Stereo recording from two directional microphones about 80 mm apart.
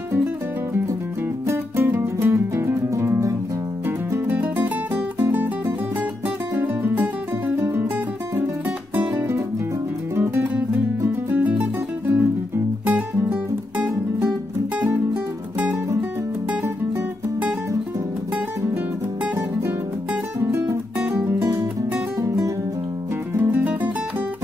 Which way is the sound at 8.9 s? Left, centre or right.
Right.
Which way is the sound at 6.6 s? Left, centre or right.
Right.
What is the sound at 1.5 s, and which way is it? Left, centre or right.
Music, right.